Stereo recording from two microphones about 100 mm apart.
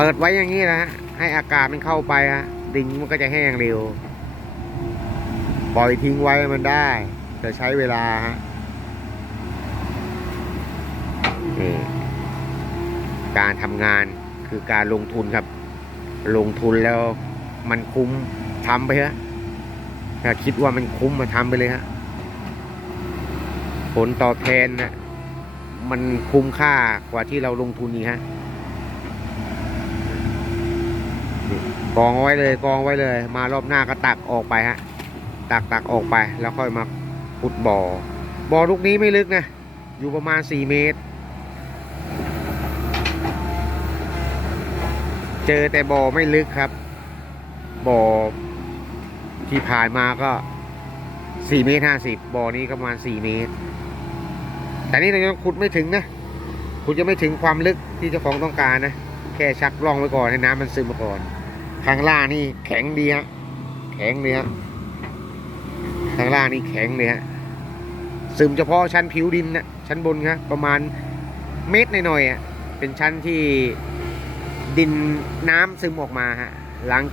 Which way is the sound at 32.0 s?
15° right (ahead or behind).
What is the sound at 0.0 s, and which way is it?
Speech, 15° right (ahead or behind).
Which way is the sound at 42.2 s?
15° right (ahead or behind).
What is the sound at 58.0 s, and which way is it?
Speech, centre (ahead or behind).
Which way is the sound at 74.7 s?
20° right (ahead or behind).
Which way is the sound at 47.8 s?
10° right (ahead or behind).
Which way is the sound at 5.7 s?
25° right (ahead or behind).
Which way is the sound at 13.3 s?
5° right (ahead or behind).